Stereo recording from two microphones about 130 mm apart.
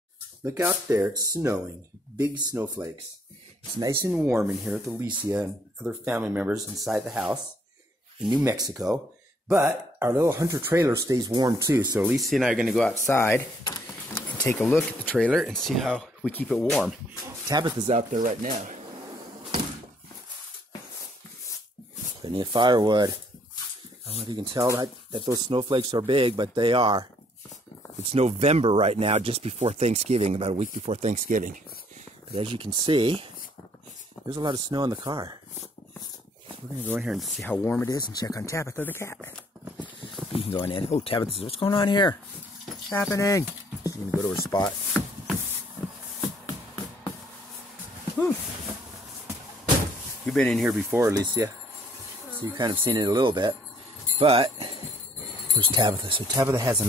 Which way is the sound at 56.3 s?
30° right (ahead or behind).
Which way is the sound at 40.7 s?
45° left (ahead or behind).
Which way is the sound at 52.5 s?
35° right (ahead or behind).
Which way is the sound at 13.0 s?
20° left (ahead or behind).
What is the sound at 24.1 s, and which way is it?
Speech, 45° right (ahead or behind).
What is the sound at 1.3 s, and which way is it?
Speech, 30° right (ahead or behind).